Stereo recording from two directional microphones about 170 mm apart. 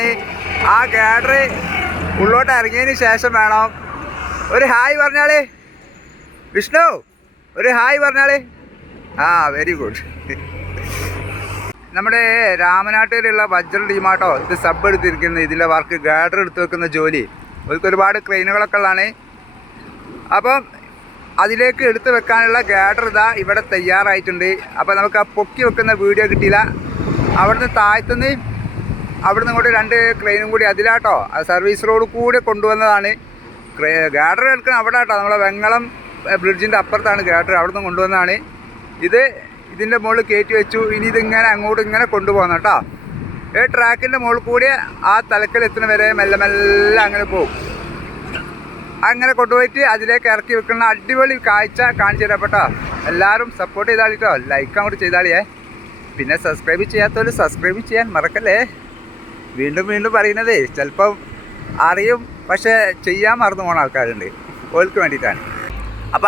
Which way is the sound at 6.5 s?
10° right (ahead or behind).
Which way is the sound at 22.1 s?
Centre (ahead or behind).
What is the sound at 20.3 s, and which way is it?
Speech, centre (ahead or behind).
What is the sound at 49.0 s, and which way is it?
Speech, centre (ahead or behind).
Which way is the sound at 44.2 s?
5° right (ahead or behind).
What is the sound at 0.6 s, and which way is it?
Speech, centre (ahead or behind).